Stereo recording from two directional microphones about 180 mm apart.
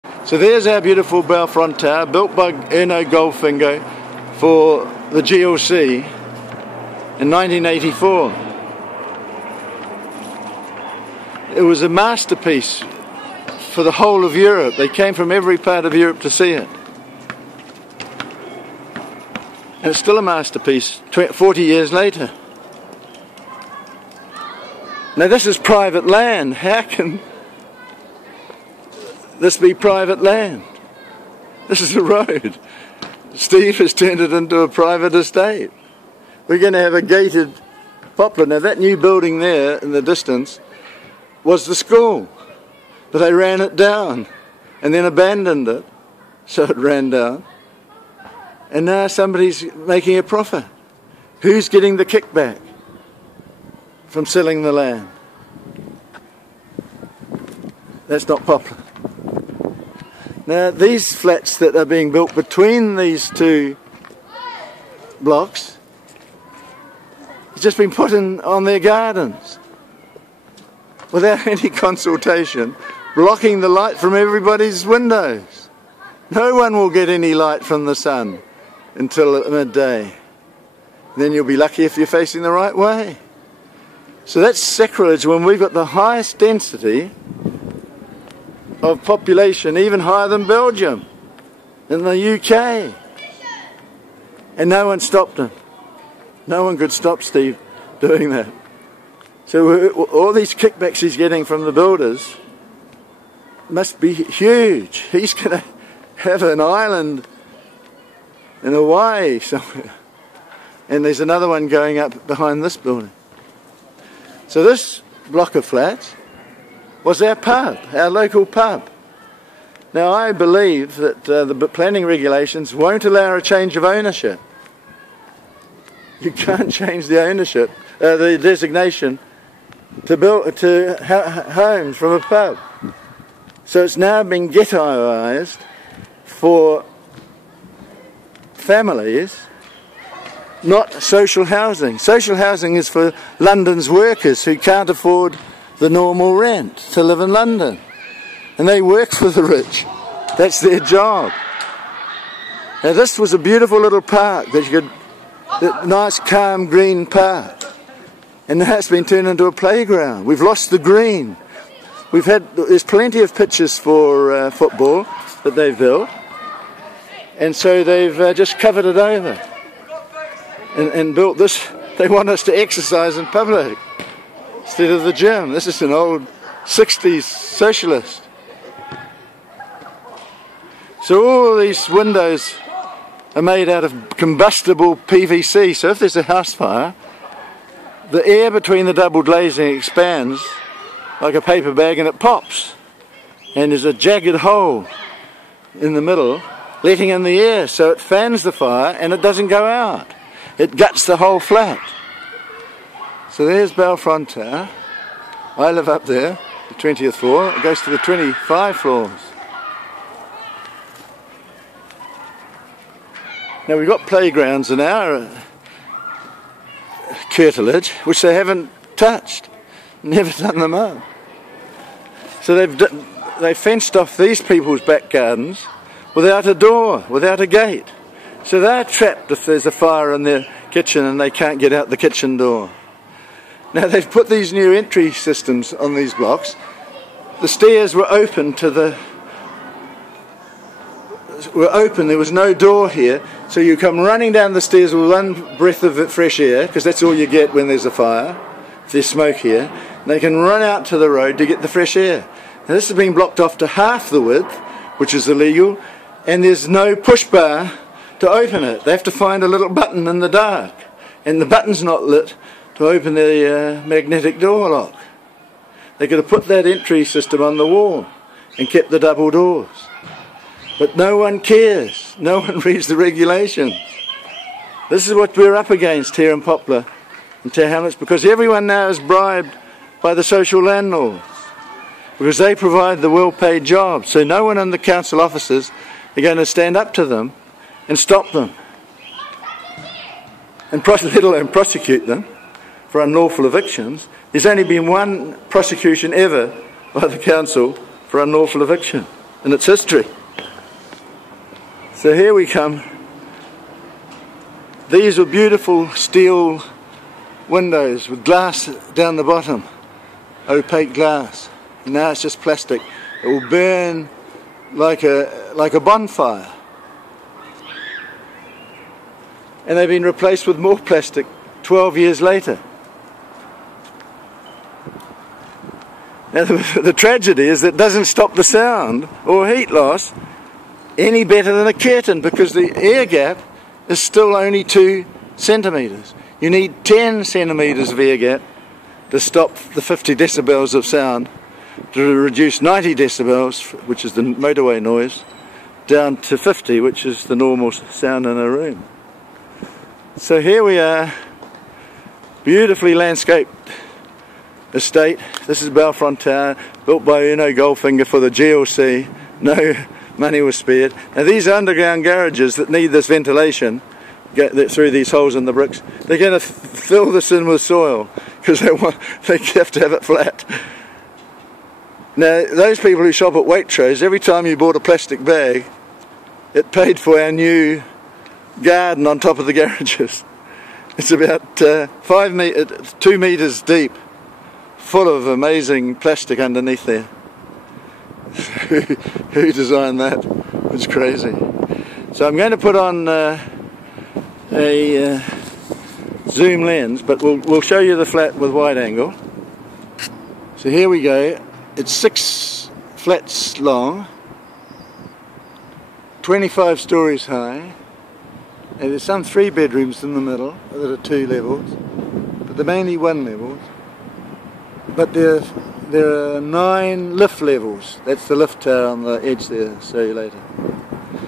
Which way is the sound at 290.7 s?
10° left (ahead or behind).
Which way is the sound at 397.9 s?
10° left (ahead or behind).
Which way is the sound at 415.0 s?
Centre (ahead or behind).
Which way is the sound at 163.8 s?
20° left (ahead or behind).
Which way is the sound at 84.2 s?
Centre (ahead or behind).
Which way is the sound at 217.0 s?
5° right (ahead or behind).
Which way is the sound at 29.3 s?
10° left (ahead or behind).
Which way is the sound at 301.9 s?
15° left (ahead or behind).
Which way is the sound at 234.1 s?
Centre (ahead or behind).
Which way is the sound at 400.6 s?
5° left (ahead or behind).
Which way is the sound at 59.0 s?
35° right (ahead or behind).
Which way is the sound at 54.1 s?
5° right (ahead or behind).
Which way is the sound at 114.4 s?
Centre (ahead or behind).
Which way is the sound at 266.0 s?
5° left (ahead or behind).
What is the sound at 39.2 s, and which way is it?
A man's voice, centre (ahead or behind).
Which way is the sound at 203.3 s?
5° right (ahead or behind).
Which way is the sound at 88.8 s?
10° right (ahead or behind).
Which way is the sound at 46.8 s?
Centre (ahead or behind).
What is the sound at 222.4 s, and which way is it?
Speech, 5° left (ahead or behind).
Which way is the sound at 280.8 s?
5° left (ahead or behind).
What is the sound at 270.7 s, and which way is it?
A man's voice, 5° left (ahead or behind).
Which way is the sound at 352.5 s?
10° left (ahead or behind).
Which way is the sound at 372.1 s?
5° left (ahead or behind).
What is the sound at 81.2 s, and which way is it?
Speech, 5° right (ahead or behind).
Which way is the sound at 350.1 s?
15° left (ahead or behind).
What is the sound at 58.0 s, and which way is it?
Speech, 10° right (ahead or behind).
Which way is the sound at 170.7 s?
Centre (ahead or behind).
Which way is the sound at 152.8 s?
20° left (ahead or behind).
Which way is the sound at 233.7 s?
Centre (ahead or behind).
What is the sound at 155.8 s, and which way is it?
Speech, 20° left (ahead or behind).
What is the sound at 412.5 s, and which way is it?
Speech, centre (ahead or behind).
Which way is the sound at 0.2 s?
5° left (ahead or behind).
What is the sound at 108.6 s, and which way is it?
Speech, 10° right (ahead or behind).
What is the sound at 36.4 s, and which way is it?
A man's voice, 15° right (ahead or behind).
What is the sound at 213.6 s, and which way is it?
Speech, 10° left (ahead or behind).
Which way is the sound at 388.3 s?
Centre (ahead or behind).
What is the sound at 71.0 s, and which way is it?
Speech, 5° right (ahead or behind).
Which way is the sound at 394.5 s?
10° left (ahead or behind).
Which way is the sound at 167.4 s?
Centre (ahead or behind).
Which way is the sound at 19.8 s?
5° left (ahead or behind).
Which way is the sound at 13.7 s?
5° left (ahead or behind).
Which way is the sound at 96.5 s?
15° right (ahead or behind).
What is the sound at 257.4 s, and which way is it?
A man's voice, 5° left (ahead or behind).